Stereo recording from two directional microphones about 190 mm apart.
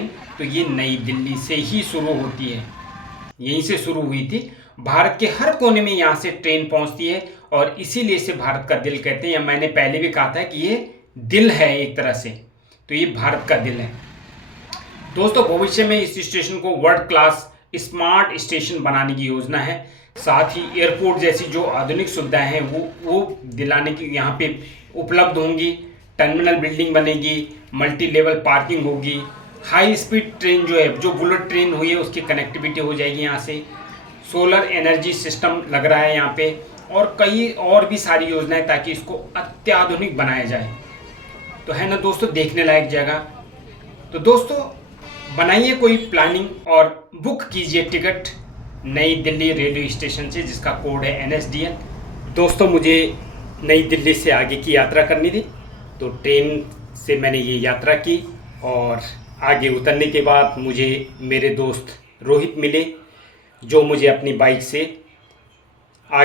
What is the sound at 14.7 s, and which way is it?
Speech, 50° left (ahead or behind).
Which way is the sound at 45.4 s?
50° left (ahead or behind).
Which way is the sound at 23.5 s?
55° left (ahead or behind).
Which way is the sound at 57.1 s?
45° left (ahead or behind).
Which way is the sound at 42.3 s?
55° left (ahead or behind).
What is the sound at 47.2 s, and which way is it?
Speech, 50° left (ahead or behind).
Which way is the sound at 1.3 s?
50° left (ahead or behind).